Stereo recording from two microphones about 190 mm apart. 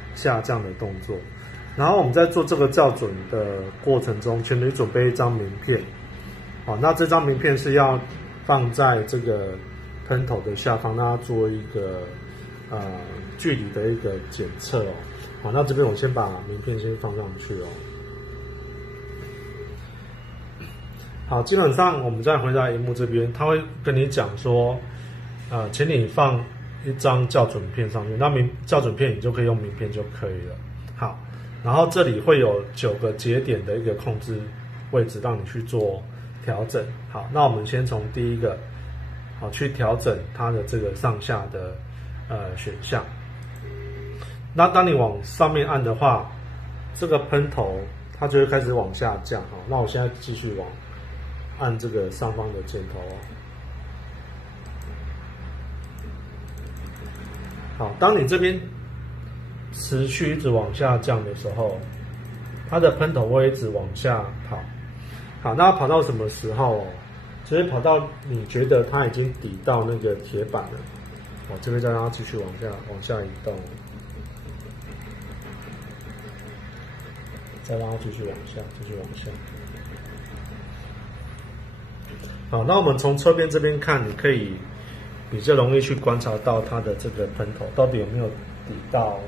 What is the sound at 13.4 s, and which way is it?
Speech, 15° left (ahead or behind).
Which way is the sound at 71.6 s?
15° left (ahead or behind).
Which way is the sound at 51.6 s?
20° left (ahead or behind).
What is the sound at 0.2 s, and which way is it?
A man's voice, 15° left (ahead or behind).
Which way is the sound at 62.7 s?
10° right (ahead or behind).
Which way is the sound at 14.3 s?
30° left (ahead or behind).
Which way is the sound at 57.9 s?
15° left (ahead or behind).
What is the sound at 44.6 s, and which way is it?
Speech, 5° left (ahead or behind).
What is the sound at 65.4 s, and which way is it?
Speech, 10° left (ahead or behind).